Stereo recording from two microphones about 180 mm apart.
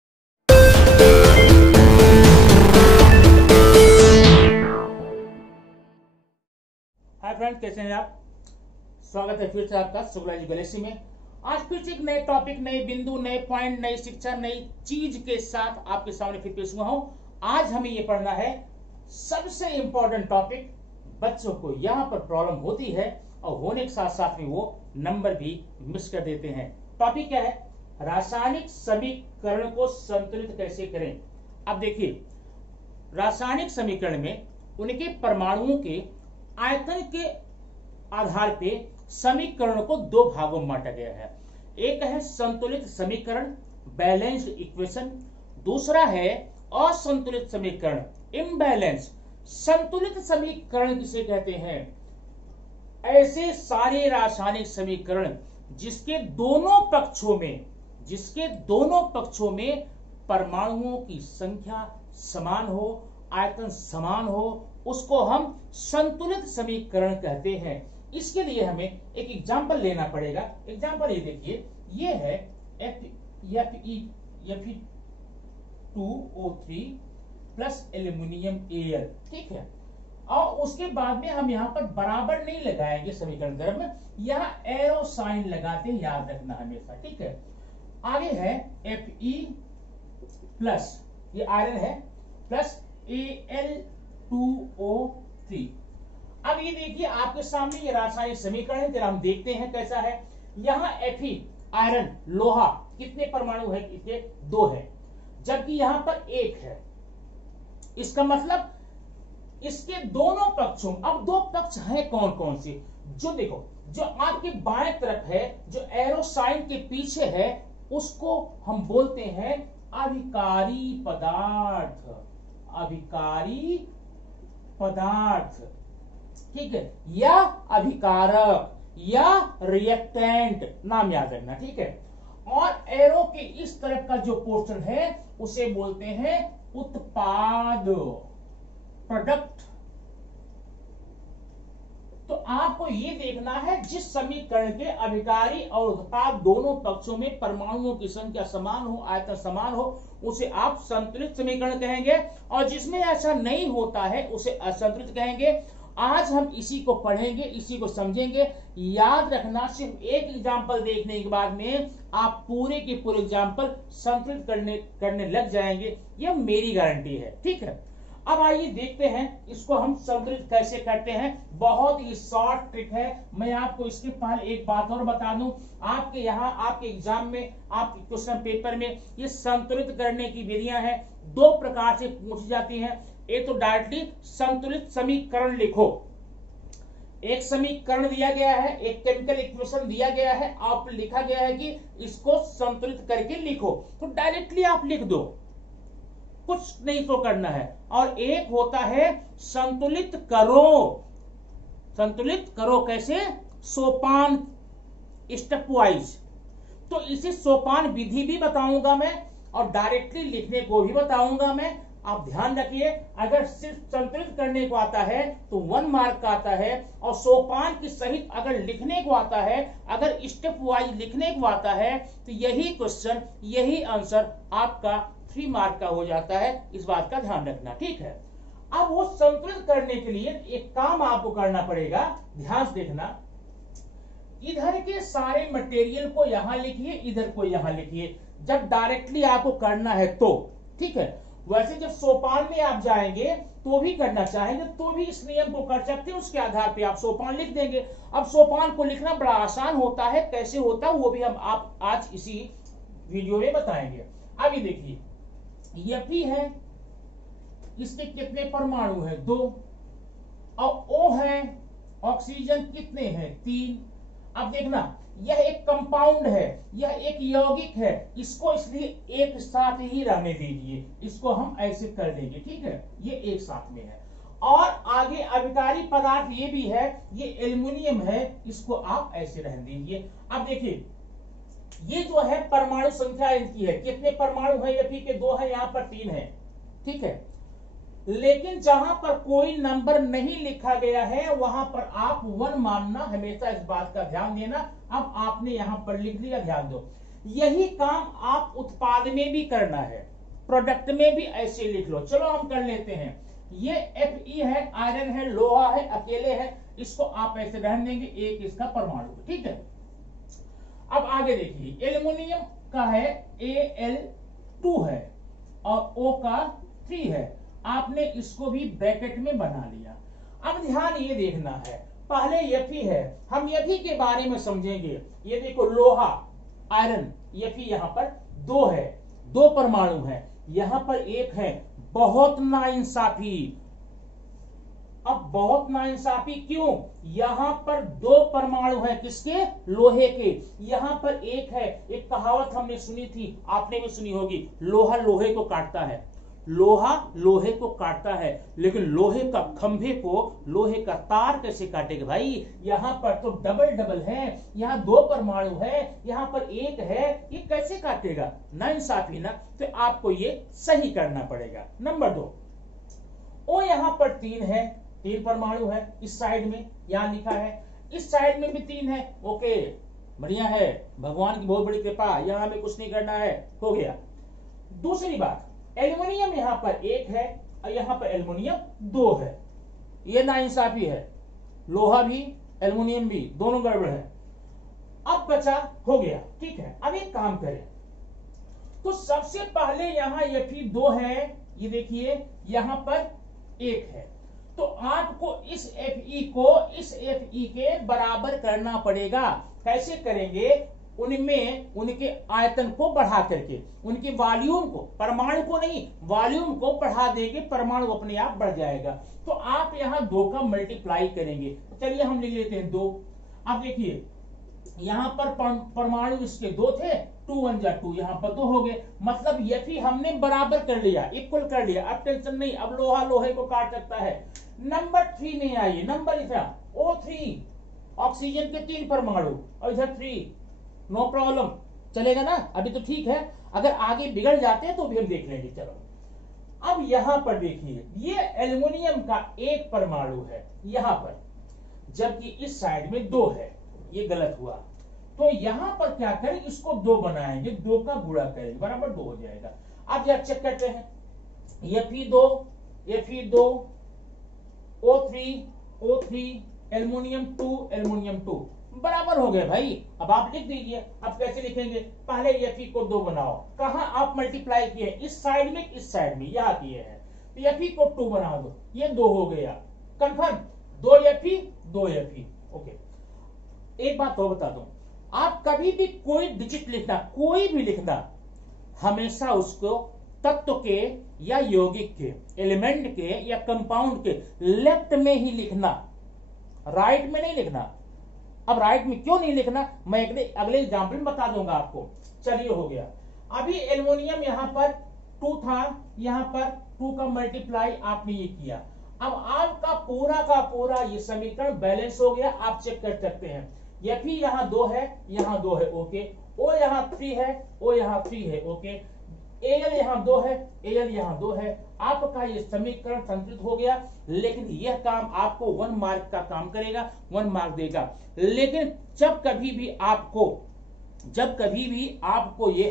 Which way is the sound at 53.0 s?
15° left (ahead or behind).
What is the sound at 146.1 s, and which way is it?
A woman's voice, 20° left (ahead or behind).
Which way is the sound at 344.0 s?
Centre (ahead or behind).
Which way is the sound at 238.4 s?
20° left (ahead or behind).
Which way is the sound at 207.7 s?
10° left (ahead or behind).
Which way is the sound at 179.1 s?
10° left (ahead or behind).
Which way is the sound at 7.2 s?
5° right (ahead or behind).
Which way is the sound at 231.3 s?
15° left (ahead or behind).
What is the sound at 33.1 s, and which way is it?
Speech, centre (ahead or behind).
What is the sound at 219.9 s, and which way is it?
A woman's voice, centre (ahead or behind).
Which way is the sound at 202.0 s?
Centre (ahead or behind).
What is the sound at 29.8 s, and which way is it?
Speech, centre (ahead or behind).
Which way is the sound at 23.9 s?
15° left (ahead or behind).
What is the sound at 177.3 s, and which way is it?
Speech, 15° right (ahead or behind).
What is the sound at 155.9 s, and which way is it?
Speech, 15° left (ahead or behind).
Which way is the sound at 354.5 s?
20° left (ahead or behind).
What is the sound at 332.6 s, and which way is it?
Speech, 15° left (ahead or behind).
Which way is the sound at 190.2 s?
20° left (ahead or behind).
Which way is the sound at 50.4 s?
20° left (ahead or behind).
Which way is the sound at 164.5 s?
15° left (ahead or behind).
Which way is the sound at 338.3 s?
20° left (ahead or behind).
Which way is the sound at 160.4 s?
10° left (ahead or behind).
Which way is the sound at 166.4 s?
15° left (ahead or behind).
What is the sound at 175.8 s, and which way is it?
Speech, 15° left (ahead or behind).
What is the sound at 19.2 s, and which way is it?
A woman's voice, 20° left (ahead or behind).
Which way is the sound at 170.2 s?
15° right (ahead or behind).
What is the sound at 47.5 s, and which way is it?
A woman's voice, centre (ahead or behind).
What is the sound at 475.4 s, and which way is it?
Speech, 20° left (ahead or behind).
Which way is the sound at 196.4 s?
5° left (ahead or behind).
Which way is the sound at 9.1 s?
15° left (ahead or behind).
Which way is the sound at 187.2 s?
15° left (ahead or behind).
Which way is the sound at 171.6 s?
15° left (ahead or behind).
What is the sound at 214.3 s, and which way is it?
A woman's voice, 10° left (ahead or behind).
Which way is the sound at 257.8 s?
20° left (ahead or behind).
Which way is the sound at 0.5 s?
Centre (ahead or behind).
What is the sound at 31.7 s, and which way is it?
Speech, 10° left (ahead or behind).